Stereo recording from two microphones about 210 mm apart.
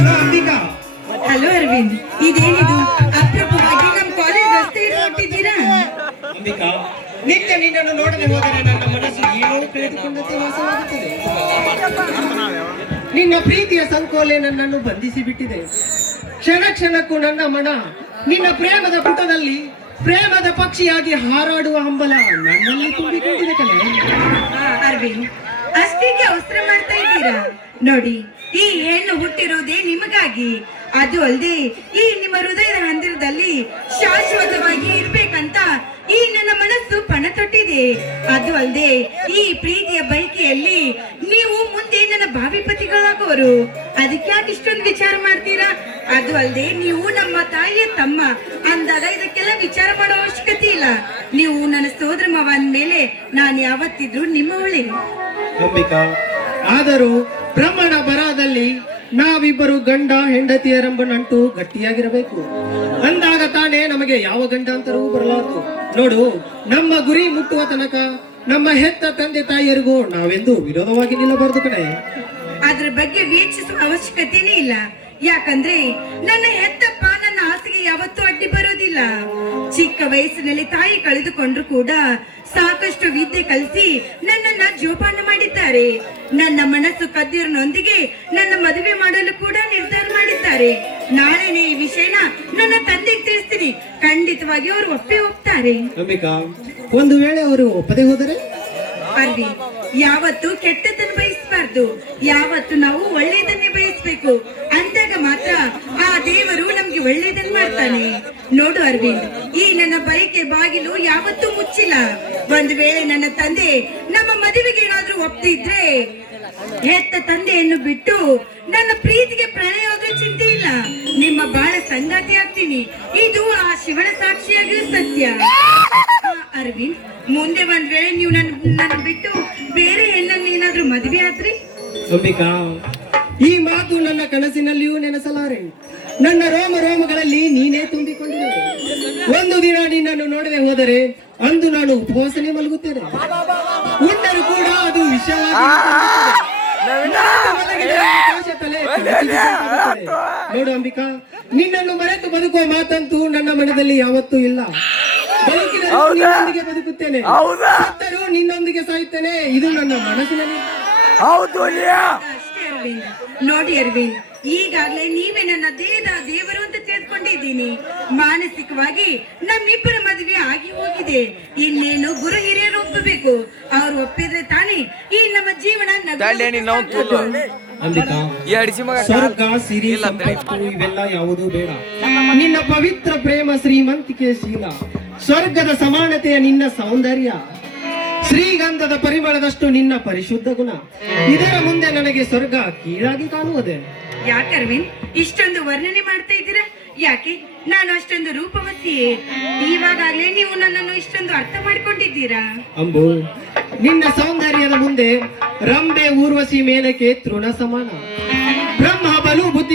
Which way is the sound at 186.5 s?
55° left (ahead or behind).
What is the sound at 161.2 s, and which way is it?
Speech, 10° left (ahead or behind).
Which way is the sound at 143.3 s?
50° right (ahead or behind).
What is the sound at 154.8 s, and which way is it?
Sheep, 30° right (ahead or behind).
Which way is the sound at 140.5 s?
65° left (ahead or behind).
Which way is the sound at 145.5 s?
15° left (ahead or behind).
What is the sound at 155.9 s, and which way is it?
Speech, 10° left (ahead or behind).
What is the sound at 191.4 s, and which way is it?
A woman's voice, 60° left (ahead or behind).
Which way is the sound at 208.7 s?
55° left (ahead or behind).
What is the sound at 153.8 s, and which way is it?
Speech, 15° left (ahead or behind).